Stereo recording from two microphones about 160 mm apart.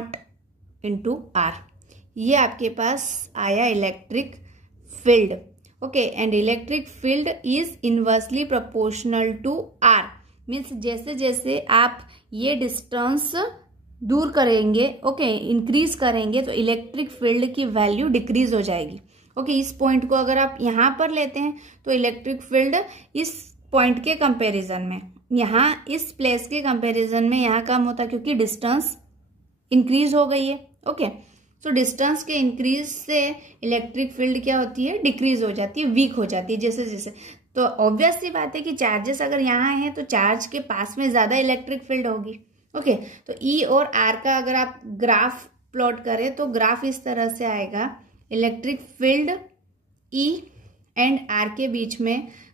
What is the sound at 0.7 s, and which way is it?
A woman's voice, 45° right (ahead or behind).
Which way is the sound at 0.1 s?
45° right (ahead or behind).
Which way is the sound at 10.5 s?
35° right (ahead or behind).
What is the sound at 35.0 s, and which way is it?
A woman's voice, 45° right (ahead or behind).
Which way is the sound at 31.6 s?
50° right (ahead or behind).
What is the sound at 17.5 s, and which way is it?
A woman's voice, 35° right (ahead or behind).